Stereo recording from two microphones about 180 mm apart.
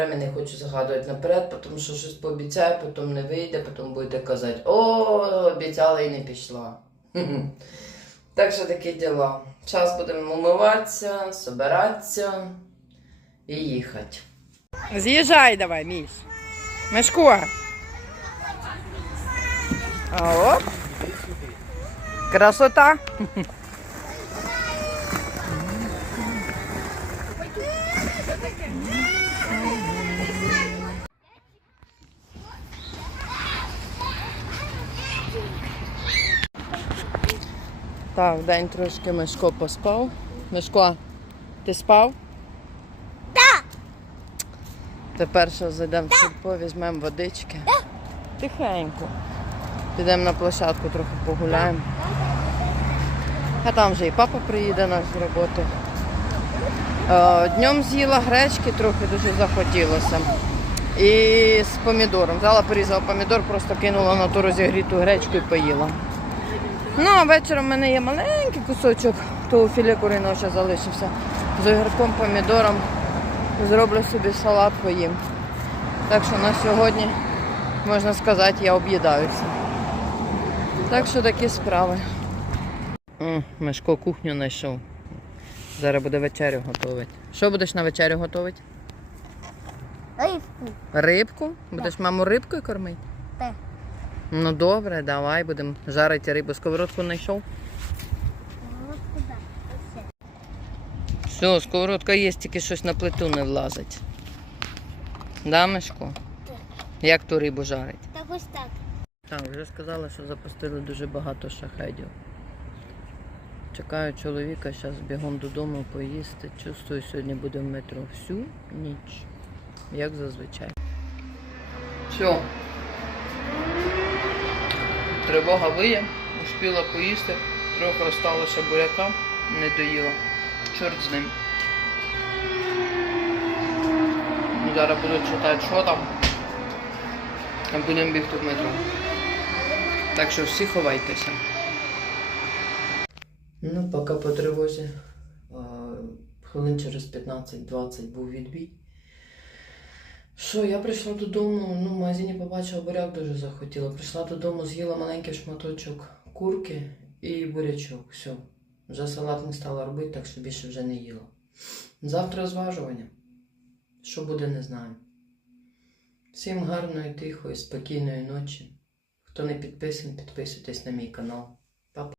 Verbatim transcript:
Я не хочу загадувати наперед, тому що щось пообіцяю, потім не вийде, потім будете казати, о, обіцяла і не пішла. Так що такі діла. Зараз будемо умиватися, збиратися і їхати. З'їжджай давай, Міш. Мишко. Оп. Красота. Так, вдень трошки Мишко поспав. Мишко, ти спав? Так. Тепер що, зайдемо в сільпо, візьмемо водички. Так. Тихенько. Підемо на площадку, трохи погуляємо. А там вже і папа приїде наш з роботи. Днем з'їла гречки, трохи дуже захотілося. І з помідором. Взяла, порізала помідор, просто кинула на ту розігріту гречку і поїла. Ну, а вечором в мене є маленький кусочок того філе куриного ще залишився. З огірком, помідором. Зроблю собі салат, поїм. Так що на сьогодні, можна сказати, я об'їдаюся. Так що такі справи. О, Мишко кухню знайшов. Зараз буде вечерю готувати. Що будеш на вечерю готувати? Рибку. Рибку? Будеш маму рибкою кормити? Так. Ну добре, давай будемо жарити рибу. Сковородку знайшов? Сковородку, так. Все, сковородка є, тільки щось на плиту не влазить. Да, Мишко? Так. Як ту рибу жарить? Так ось так. Так, вже сказала, що запустили дуже багато шахедів. Чекаю чоловіка, зараз бігом додому поїсти. Чувствую, сьогодні буде в метро всю ніч, як зазвичай. Все. Тривога виє, успіла поїсти, трохи осталося буряка, не доїла. Чорт з ним. Зараз буду читати, що там. А будемо бігти в метро. Так що всі ховайтеся. Ну, поки по тривозі. Хвилин через п'ятнадцять-двадцять був відбій. Що, я прийшла додому, ну, в магазині побачила буряк, дуже захотіла. Прийшла додому, з'їла маленький шматочок курки і бурячок. Все. Вже салат не стала робити, так що більше вже не їла. Завтра зважування. Що буде, не знаю. Всім гарної, тихої, спокійної ночі. Хто не підписаний, підписуйтесь на мій канал. Па-па.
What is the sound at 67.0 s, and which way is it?
Speech, 5° right (ahead or behind).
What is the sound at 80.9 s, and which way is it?
Speech, 5° left (ahead or behind).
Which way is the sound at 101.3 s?
Centre (ahead or behind).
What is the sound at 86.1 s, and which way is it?
Speech, 10° left (ahead or behind).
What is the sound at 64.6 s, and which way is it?
Speech, centre (ahead or behind).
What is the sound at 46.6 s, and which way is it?
Speech, centre (ahead or behind).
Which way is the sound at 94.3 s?
15° left (ahead or behind).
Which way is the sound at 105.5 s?
Centre (ahead or behind).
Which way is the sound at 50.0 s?
5° left (ahead or behind).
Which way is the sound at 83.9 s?
Centre (ahead or behind).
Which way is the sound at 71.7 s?
10° left (ahead or behind).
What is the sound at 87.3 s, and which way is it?
Speech, 25° left (ahead or behind).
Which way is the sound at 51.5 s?
5° left (ahead or behind).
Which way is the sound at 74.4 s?
Centre (ahead or behind).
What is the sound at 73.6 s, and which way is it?
Speech, 10° left (ahead or behind).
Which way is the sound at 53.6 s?
5° right (ahead or behind).